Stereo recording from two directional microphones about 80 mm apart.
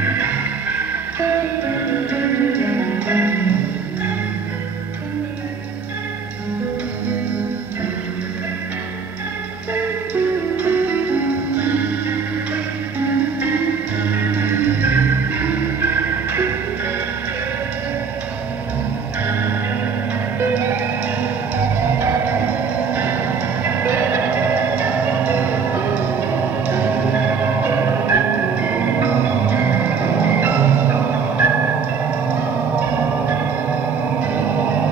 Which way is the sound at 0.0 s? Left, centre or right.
Right.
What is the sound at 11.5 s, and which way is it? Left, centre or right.
Organ, right.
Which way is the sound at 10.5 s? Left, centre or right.
Right.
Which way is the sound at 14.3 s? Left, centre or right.
Right.